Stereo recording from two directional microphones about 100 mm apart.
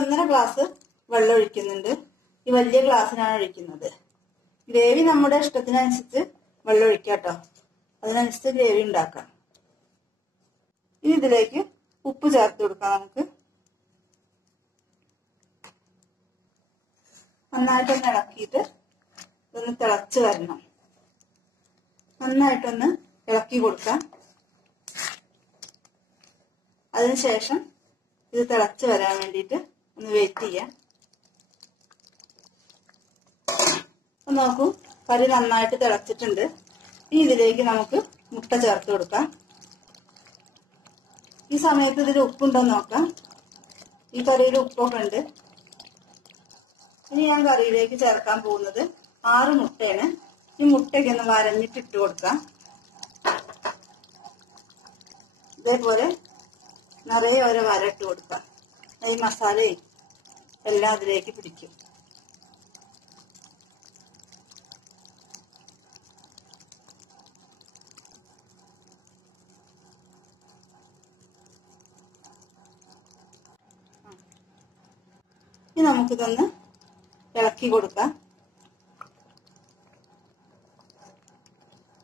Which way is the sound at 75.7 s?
40° left (ahead or behind).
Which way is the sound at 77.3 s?
35° left (ahead or behind).